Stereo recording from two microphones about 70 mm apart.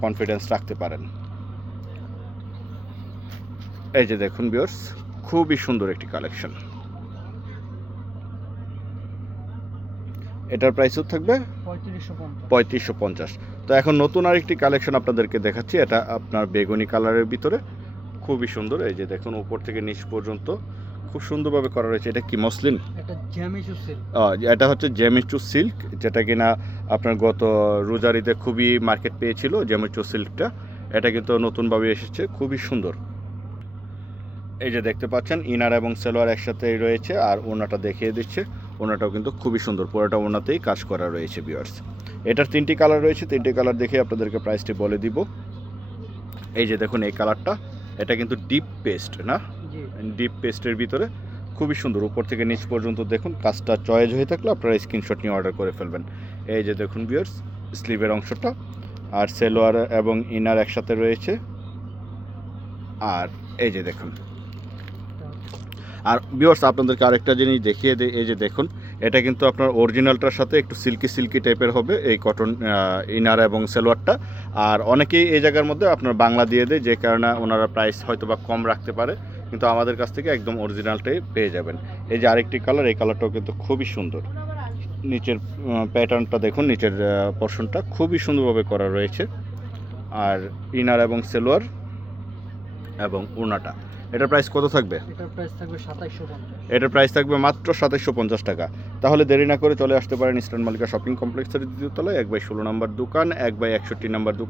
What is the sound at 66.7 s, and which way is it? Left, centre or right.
Speech, right.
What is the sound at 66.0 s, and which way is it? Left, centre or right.
Speech, right.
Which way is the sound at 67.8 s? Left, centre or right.
Right.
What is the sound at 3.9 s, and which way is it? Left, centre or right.
Speech, right.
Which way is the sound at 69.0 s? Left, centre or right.
Centre.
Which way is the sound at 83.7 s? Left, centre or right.
Centre.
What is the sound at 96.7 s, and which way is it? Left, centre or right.
Speech, centre.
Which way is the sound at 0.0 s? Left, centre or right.
Right.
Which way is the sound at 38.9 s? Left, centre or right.
Right.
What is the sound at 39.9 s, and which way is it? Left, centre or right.
Speech, right.